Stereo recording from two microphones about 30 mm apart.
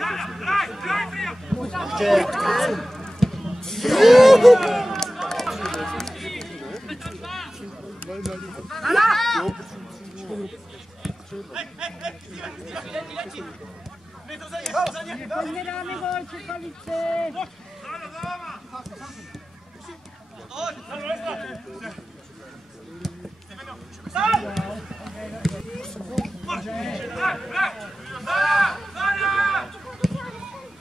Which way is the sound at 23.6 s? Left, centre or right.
Centre.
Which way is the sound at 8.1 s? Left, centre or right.
Centre.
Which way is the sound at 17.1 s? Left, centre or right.
Left.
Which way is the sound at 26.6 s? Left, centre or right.
Centre.